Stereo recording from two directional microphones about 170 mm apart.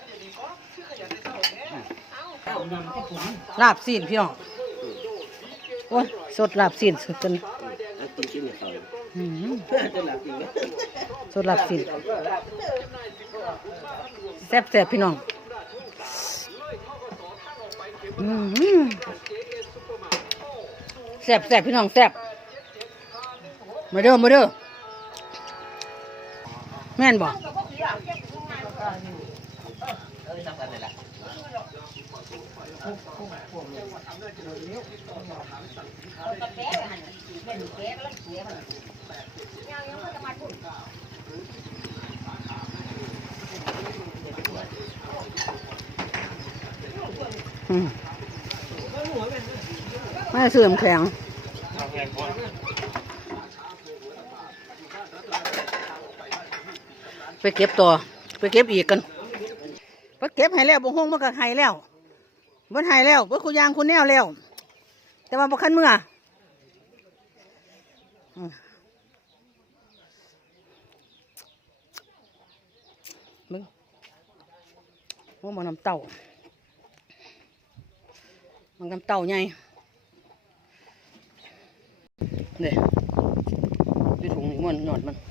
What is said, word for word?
ลาบซีนพี่น้องโอ้ยสดลาบซีนสดกันสดลาบซีนแซ่บแซ่บพี่น้องแซ่บแซ่บพี่น้องแซ่บมาเด้อมาเด้อแม่นบ่ไม่เสื่อมแข็งไปเก็บต่อไปเก็บอีกกันไปเก็บให้แล้วบ่ห้องมันก็ให้แล้วบ่ให้แล้วบ่คุยางคุณแนวแล้วแต่ว่าบ่คันเมื่อมึงมึงมันน้ำเต่ามันน้ำเต่าไงเนี่ยที่ถุงนี่มันหยอดมัน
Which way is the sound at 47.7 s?
15° left (ahead or behind).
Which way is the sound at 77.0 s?
Centre (ahead or behind).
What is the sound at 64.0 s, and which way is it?
Speech, 20° left (ahead or behind).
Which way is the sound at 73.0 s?
35° left (ahead or behind).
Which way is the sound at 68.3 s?
15° left (ahead or behind).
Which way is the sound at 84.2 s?
5° right (ahead or behind).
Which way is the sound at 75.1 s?
15° left (ahead or behind).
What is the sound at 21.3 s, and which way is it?
Speech, 5° left (ahead or behind).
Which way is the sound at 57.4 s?
5° left (ahead or behind).